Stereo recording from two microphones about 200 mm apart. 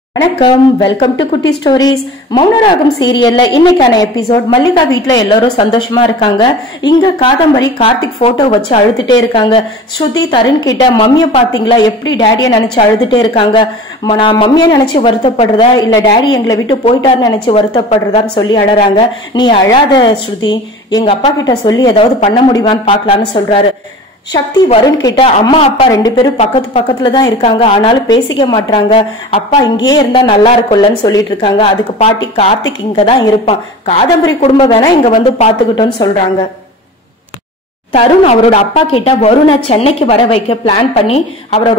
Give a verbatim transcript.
வணக்கம், welcome to குட்டி stories. Mouna Ragam சீரியல்ல இன்னைக்கான எபிசோட். மல்லிகா வீட்டுல எல்லாரும் சந்தோஷமா இருக்காங்க. இங்க காதம்பரி கார்த்திக் போட்டோ வச்சு அழுதுட்டே இருக்காங்க. ஸ்ருதி தருண் கிட்ட மம்மிய பாத்தீங்களா, எப்படி டேடிய நினைச்சு அழுதுட்டே இருக்காங்க. நான் மம்மிய நினைச்சு வருத்தப்படுறதா இல்ல டேடி எங்களை விட்டு போயிட்டாருன்னு நினைச்சு வருத்தப்படுறதான்னு சொல்லி அழறாங்க. நீ அழாத ஸ்ருதி, எங்க அப்பா கிட்ட சொல்லி ஏதாவது பண்ண முடியுமான்னு பாக்கலான்னு சொல்றாரு. சக்தி வருண் கிட்ட அம்மா அப்பா ரெண்டு பேரும் பக்கத்து பக்கத்துல தான் இருக்காங்க, ஆனாலும் பேசிக்க மாட்டாங்க, அப்பா இங்கேயே இருந்தா நல்லா இருக்கும்லன்னு சொல்லிட்டு இருக்காங்க. அதுக்கு பாட்டி கார்த்திக் இங்கதான் இருப்பான், காதம்பரி குடும்பம் வேணா இங்க வந்து பாத்துக்கிட்டோன்னு சொல்றாங்க. தருண் அவரோட அப்பா கிட்ட வருணை சென்னைக்கு வர வைக்க பிளான் பண்ணி அவரோட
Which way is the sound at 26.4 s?
30° left (ahead or behind).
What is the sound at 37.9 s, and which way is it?
A woman's voice, 30° left (ahead or behind).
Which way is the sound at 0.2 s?
20° left (ahead or behind).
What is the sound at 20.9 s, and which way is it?
A woman's voice, 30° left (ahead or behind).